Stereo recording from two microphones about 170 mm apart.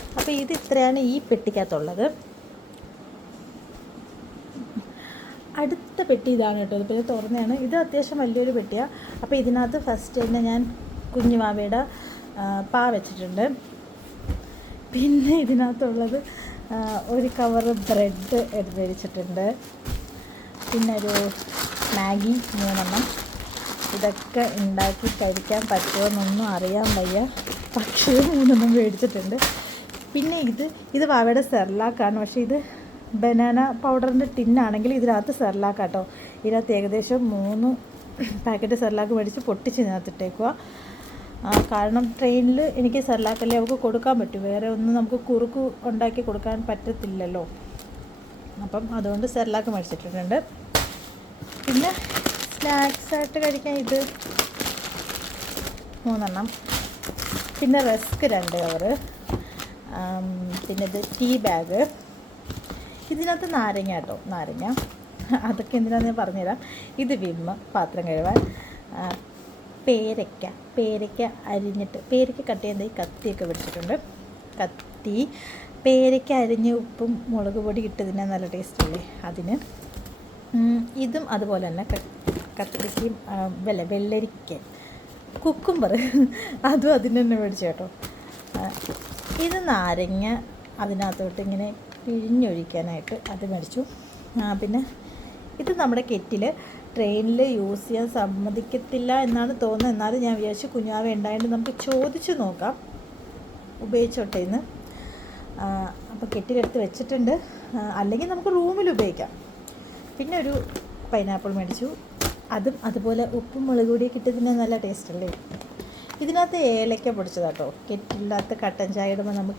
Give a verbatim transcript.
അപ്പോൾ ഇത് ഇത്രയാണ് ഈ പെട്ടിക്കകത്തുള്ളത്. അടുത്ത പെട്ടി ഇതാണ് കേട്ടോ. ഇത് പിന്നെ തുറന്നതാണ്. ഇത് അത്യാവശ്യം വലിയൊരു പെട്ടിയാണ്. അപ്പോൾ ഇതിനകത്ത് ഫസ്റ്റ് തന്നെ ഞാൻ കുഞ്ഞുവാവയുടെ പാ വെച്ചിട്ടുണ്ട്. പിന്നെ ഇതിനകത്തുള്ളത് ഒരു കവറ് ബ്രെഡ് എടുത്ത് വെച്ചിട്ടുണ്ട്. പിന്നെ ഒരു മാഗി മൂന്നെണ്ണം. ഇതൊക്കെ ഉണ്ടാക്കി കഴിക്കാൻ പറ്റുമോയെന്നൊന്നും അറിയാൻ വയ്യ, പക്ഷേ മൂന്നെണ്ണം മേടിച്ചിട്ടുണ്ട്. പിന്നെ ഇത് ഇത് വാവയുടെ സെർലാക്കാണ്. പക്ഷേ ഇത് ബനാന പൗഡറിൻ്റെ ടിന്നാണെങ്കിൽ ഇതിനകത്ത് സെർലാക്കാട്ടോ. ഇതിനകത്ത് ഏകദേശം മൂന്ന് പാക്കറ്റ് സെർലാക്ക് മേടിച്ച് പൊട്ടിച്ച് ഇതിനകത്തിട്ടേക്കുക. കാരണം ട്രെയിനിൽ എനിക്ക് സെർലാക്കല്ലേ അവൾക്ക് കൊടുക്കാൻ പറ്റും, വേറെ ഒന്നും നമുക്ക് കുറുക്ക് ഉണ്ടാക്കി കൊടുക്കാൻ പറ്റത്തില്ലല്ലോ. അപ്പം അതുകൊണ്ട് സെർലാക്ക് മേടിച്ചിട്ടുണ്ട്. പിന്നെ സ്നാക്സായിട്ട് കഴിക്കാൻ ഇത് മൂന്നെണ്ണം. പിന്നെ റസ്ക് രണ്ട് കവറ്. പിന്നെ ഇത് ടീ ബാഗ്. ഇതിനകത്ത് നാരങ്ങ കേട്ടോ, നാരങ്ങ. അതൊക്കെ എന്തിനാണെന്ന് ഞാൻ പറഞ്ഞുതരാം. ഇത് വിമ്മ് പാത്രം കഴുകാൻ. പേരയ്ക്ക പേരയ്ക്ക അരിഞ്ഞിട്ട് പേരയ്ക്ക കട്ട് ചെയ്യാൻ ഈ കത്തിയൊക്കെ പിടിച്ചിട്ടുണ്ട്. കത്തി. പേരയ്ക്ക അരിഞ്ഞ് ഉപ്പും മുളക് പൊടി ഇട്ട് തിന്നാൻ നല്ല ടേസ്റ്റല്ലേ അതിന്. ഇതും അതുപോലെ തന്നെ കത്തിരിക്കയും വെല്ല വെള്ളരിക്ക കുക്കുംബർ അതും അതിന് തന്നെ മേടിച്ചു കേട്ടോ. ഇത് നാരങ്ങ അതിനകത്തോട്ട് ഇങ്ങനെ പിഴിഞ്ഞൊഴിക്കാനായിട്ട് അത് മേടിച്ചു. പിന്നെ ഇത് നമ്മുടെ കെറ്റിൽ ട്രെയിനിൽ യൂസ് ചെയ്യാൻ സമ്മതിക്കത്തില്ല എന്നാണ് തോന്നുന്നത്. എന്നാലും ഞാൻ വിചാരിച്ചു കുഞ്ഞാവ ഉണ്ടായിട്ട് നമുക്ക് ചോദിച്ച് നോക്കാം ഉപയോഗിച്ചോട്ടെ എന്ന്. അപ്പോൾ കെറ്റിലെടുത്ത് വെച്ചിട്ടുണ്ട്. അല്ലെങ്കിൽ നമുക്ക് റൂമിൽ ഉപയോഗിക്കാം. പിന്നെ ഒരു പൈനാപ്പിൾ മേടിച്ചു. അതും അതുപോലെ ഉപ്പും മുളക് പൊടിയൊക്കെ ഇട്ടതിന് നല്ല ടേസ്റ്റല്ലേ. ഇതിനകത്ത് ഏലക്ക പൊടിച്ചതാട്ടോ. കെറ്റിനകത്ത് കട്ടൻ ചായ ഇടുമ്പോൾ നമുക്ക്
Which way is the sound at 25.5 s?
5° left (ahead or behind).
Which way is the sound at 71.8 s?
10° left (ahead or behind).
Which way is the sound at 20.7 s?
10° left (ahead or behind).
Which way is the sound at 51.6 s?
5° left (ahead or behind).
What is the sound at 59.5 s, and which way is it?
Shuffling cards, 5° left (ahead or behind).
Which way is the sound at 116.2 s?
25° left (ahead or behind).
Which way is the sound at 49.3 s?
Centre (ahead or behind).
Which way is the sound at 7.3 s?
15° left (ahead or behind).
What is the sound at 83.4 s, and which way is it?
A woman's voice, 10° left (ahead or behind).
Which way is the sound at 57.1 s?
15° left (ahead or behind).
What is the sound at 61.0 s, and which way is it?
A woman's voice, 10° left (ahead or behind).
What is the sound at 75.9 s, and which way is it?
A woman's voice, 5° left (ahead or behind).